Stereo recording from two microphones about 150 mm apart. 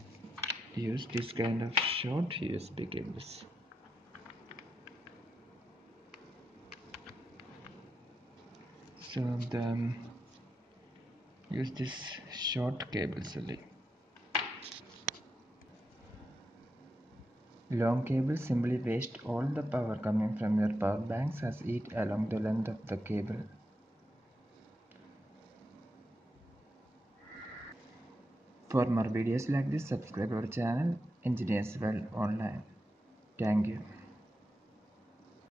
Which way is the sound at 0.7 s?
25° right (ahead or behind).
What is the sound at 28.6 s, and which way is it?
Speech, 20° right (ahead or behind).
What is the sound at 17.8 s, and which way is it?
Speech, 15° right (ahead or behind).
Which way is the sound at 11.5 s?
30° right (ahead or behind).